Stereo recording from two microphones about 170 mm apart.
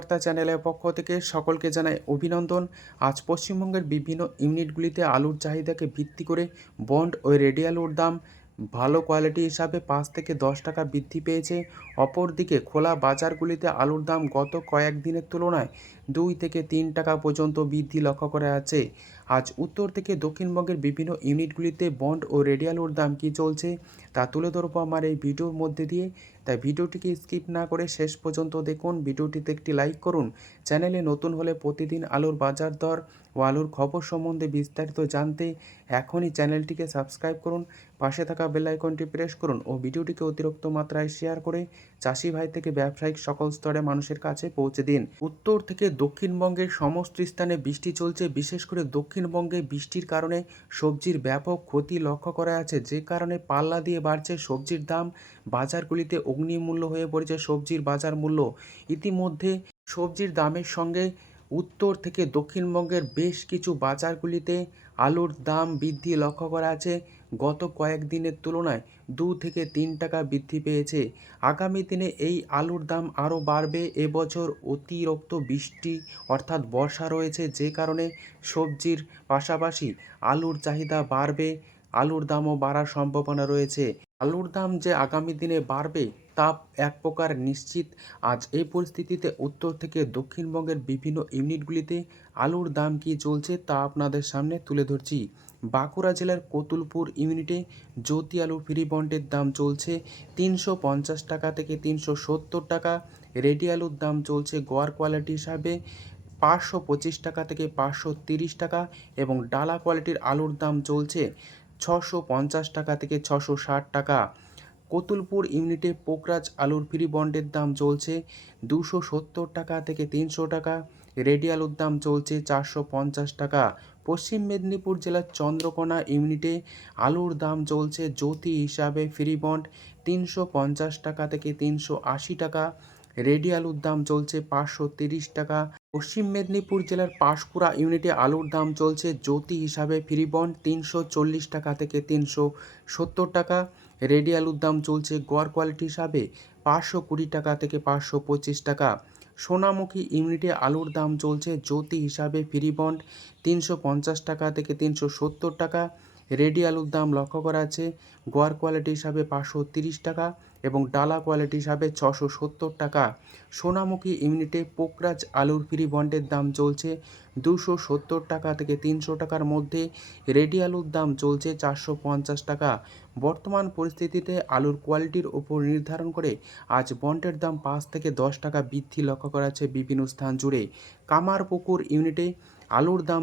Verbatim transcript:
বার্তা চ্যানেলের পক্ষ থেকে সকলকে জানাই অভিনন্দন। আজ পশ্চিমবঙ্গের বিভিন্ন ইউনিটগুলিতে আলুর চাহিদাকে ভিত্তি করে বন্ড ও রেডি আলুর দাম ভালো কোয়ালিটি হিসাবে পাঁচ থেকে দশ টাকা বৃদ্ধি পেয়েছে। অপরদিকে খোলা বাজারগুলিতে আলুর দাম গত কয়েকদিনের তুলনায় দুই থেকে তিন টাকা পর্যন্ত বৃদ্ধি লক্ষ্য করা যাচ্ছে। আজ উত্তর থেকে দক্ষিণবঙ্গের বিভিন্ন ইউনিটগুলিতে বন্ড ও রেডি আলুর দাম কী চলছে তা তুলে ধরবো আমার এই ভিডিওর মধ্যে দিয়ে, তাই ভিডিওটিকে স্কিপ না করে শেষ পর্যন্ত দেখুন। ভিডিওটিতে একটি লাইক করুন। চ্যানেলে নতুন হলে প্রতিদিন আলুর বাজার দর ও আলুর খবর সম্বন্ধে বিস্তারিত জানতে এখনই চ্যানেলটিকে সাবস্ক্রাইব করুন, পাশে থাকা বেল আইকনটি প্রেস করুন ও ভিডিওটিকে অতিরিক্ত মাত্রায় শেয়ার করে চাষি ভাই থেকে ব্যবসায়িক সকল স্তরে মানুষের কাছে পৌঁছে দিন। উত্তর থেকে দক্ষিণবঙ্গের সমস্ত স্থানে বৃষ্টি চলছে। বিশেষ করে দক্ষিণবঙ্গে বৃষ্টির কারণে সবজির ব্যাপক ক্ষতি লক্ষ্য করা আছে, যে কারণে পাল্লা দিয়ে বাড়ছে সবজির দাম। বাজারগুলিতে অগ্নিমূল্য হয়ে পড়েছে সবজির বাজার মূল্য। ইতিমধ্যে সবজির দামের সঙ্গে উত্তর থেকে দক্ষিণবঙ্গের বেশ কিছু বাজারগুলিতে আলুর দাম বৃদ্ধি লক্ষ্য করা আছে। গত কয়েকদিনের তুলনায় দু থেকে তিন টাকা বৃদ্ধি পেয়েছে। আগামী দিনে এই আলুর দাম আরও বাড়বে। এবছর অতিরিক্ত বৃষ্টি অর্থাৎ বর্ষা রয়েছে, যে কারণে সবজির পাশাপাশি আলুর চাহিদা বাড়বে, আলুর দামও বাড়ার সম্ভাবনা রয়েছে। আলুর দাম যে আগামী দিনে বাড়বে তা এক প্রকার নিশ্চিত। আজ এই পরিস্থিতিতে উত্তর থেকে দক্ষিণবঙ্গের বিভিন্ন ইউনিটগুলিতে আলুর দাম কী চলছে তা আপনাদের সামনে তুলে ধরছি। বাঁকুড়া জেলার কতুলপুর ইউনিটে জ্যোতি আলু ফ্রি বন্ডের দাম চলছে তিনশো পঞ্চাশ টাকা থেকে তিনশো সত্তর টাকা। রেডি আলুর দাম চলছে গোয়ার কোয়ালিটি হিসাবে পাঁচশো পঁচিশ টাকা থেকে পাঁচশো তিরিশ টাকা এবং ডালা কোয়ালিটির আলুর দাম চলছে ছশো পঞ্চাশ টাকা থেকে ছশো ষাট টাকা। কতুলপুর ইউনিটে পোকরাজ আলুর ফ্রি বন্ডের দাম চলছে দুশো সত্তর টাকা থেকে তিনশো টাকা। রেডি আলুর দাম চলছে চারশো পঞ্চাশ টাকা। পশ্চিম মেদিনীপুর জেলার চন্দ্রকোনা ইউনিটে আলুর দাম চলছে জ্যোতি হিসাবে ফ্রি বন্ড তিনশো পঞ্চাশ টাকা থেকে তিনশো আশি টাকা। রেডি আলুর দাম চলছে পাঁচশো তিরিশ টাকা। পশ্চিম মেদিনীপুর জেলার পাঁশকুড়া ইউনিটে আলুর দাম চলছে জ্যোতি হিসাবে ফ্রি বন্ড তিনশো চল্লিশ টাকা থেকে তিনশো সত্তর টাকা। রেডি আলুর দাম চলছে গোয়ার কোয়ালিটি হিসাবে পাঁচশো কুড়ি টাকা থেকে পাঁচশো পঁচিশ টাকা। সোনামুখী ইউনিটে আলুর দাম চলছে জ্যোতি হিসাবে ফ্রি বন্ড তিনশো পঞ্চাশ টাকা থেকে তিনশো সত্তর টাকা। রেডি আলুর দাম লক্ষ্য করা আছে গোয়ার কোয়ালিটি হিসাবে পাঁচশো তিরিশ টাকা এবং ডালা কোয়ালিটি হিসাবে ছশো সত্তর টাকা। সোনামুখী ইউনিটে পোকরাজ আলুর ফ্রি বন্ডের দাম চলছে দুশো সত্তর টাকা থেকে তিনশো টাকার মধ্যে। রেডি আলুর দাম চলছে চারশো পঞ্চাশ টাকা। বর্তমান পরিস্থিতিতে আলুর কোয়ালিটির ওপর নির্ধারণ করে আজ বন্ডের দাম পাঁচ থেকে দশ টাকা বৃদ্ধি লক্ষ্য করা যাচ্ছে বিভিন্ন স্থান জুড়ে। কামারপুকুর ইউনিটে আলুর দাম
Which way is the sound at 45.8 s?
15° right (ahead or behind).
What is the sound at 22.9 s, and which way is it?
Speech, 15° right (ahead or behind).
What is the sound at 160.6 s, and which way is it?
Speech, 20° right (ahead or behind).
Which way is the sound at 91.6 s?
15° right (ahead or behind).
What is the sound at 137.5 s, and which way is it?
Speech, 25° right (ahead or behind).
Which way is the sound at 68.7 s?
15° right (ahead or behind).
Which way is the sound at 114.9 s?
20° right (ahead or behind).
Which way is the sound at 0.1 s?
20° right (ahead or behind).